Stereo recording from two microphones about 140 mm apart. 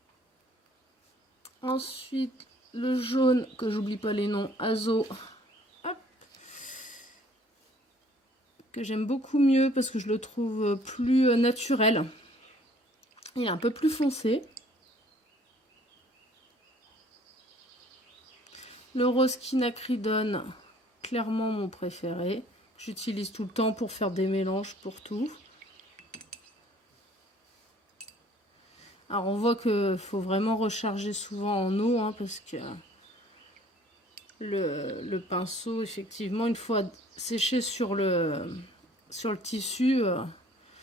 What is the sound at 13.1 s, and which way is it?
Speech, 45° left (ahead or behind).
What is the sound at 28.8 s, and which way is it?
Speech, 45° left (ahead or behind).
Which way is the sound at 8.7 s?
55° left (ahead or behind).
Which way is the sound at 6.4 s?
60° left (ahead or behind).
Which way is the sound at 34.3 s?
50° left (ahead or behind).